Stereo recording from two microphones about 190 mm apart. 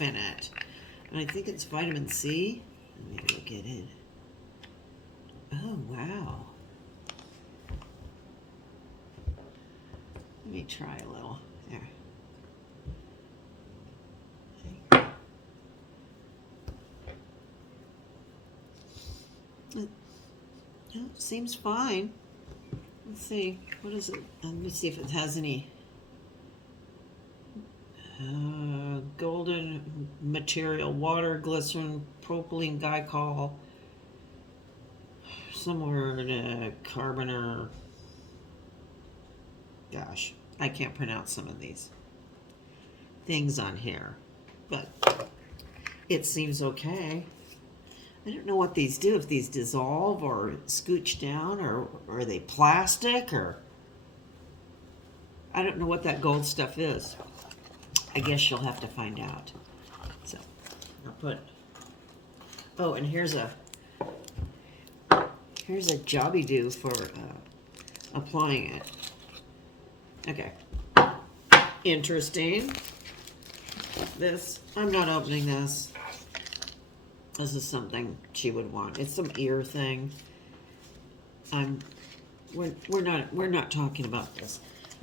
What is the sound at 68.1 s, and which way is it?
Speech, 40° left (ahead or behind).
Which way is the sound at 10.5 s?
40° left (ahead or behind).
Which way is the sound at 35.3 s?
35° left (ahead or behind).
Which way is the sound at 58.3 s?
35° left (ahead or behind).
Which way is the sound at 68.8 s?
10° right (ahead or behind).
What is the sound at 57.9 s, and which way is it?
Typing, 35° left (ahead or behind).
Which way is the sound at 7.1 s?
45° left (ahead or behind).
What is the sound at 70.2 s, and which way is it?
Speech, 15° right (ahead or behind).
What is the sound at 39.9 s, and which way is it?
Speech, 35° left (ahead or behind).